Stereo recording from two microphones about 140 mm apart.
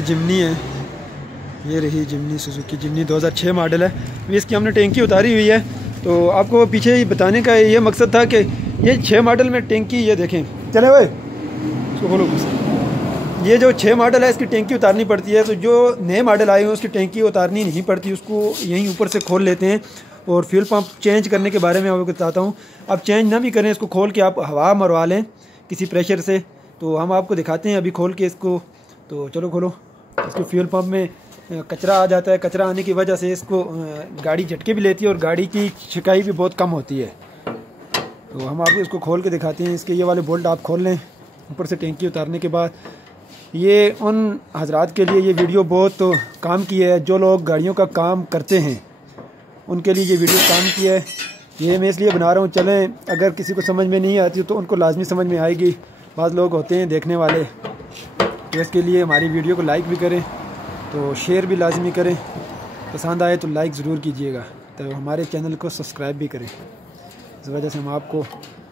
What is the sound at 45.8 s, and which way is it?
Speech, 20° right (ahead or behind).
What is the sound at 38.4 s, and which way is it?
Speech, 15° right (ahead or behind).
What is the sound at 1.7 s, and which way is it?
Speech, centre (ahead or behind).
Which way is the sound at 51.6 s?
25° right (ahead or behind).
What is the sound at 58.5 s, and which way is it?
Speech, 15° right (ahead or behind).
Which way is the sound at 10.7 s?
25° right (ahead or behind).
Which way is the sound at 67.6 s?
25° right (ahead or behind).